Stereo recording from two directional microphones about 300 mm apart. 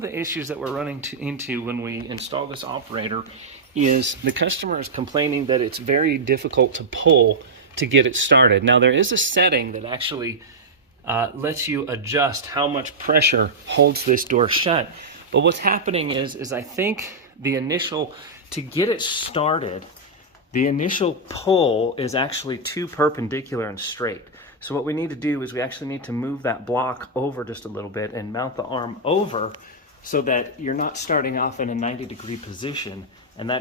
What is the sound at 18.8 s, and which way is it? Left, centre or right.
Speech, centre.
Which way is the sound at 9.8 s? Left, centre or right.
Centre.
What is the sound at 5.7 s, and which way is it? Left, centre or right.
Speech, right.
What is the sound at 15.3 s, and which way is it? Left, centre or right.
Speech, right.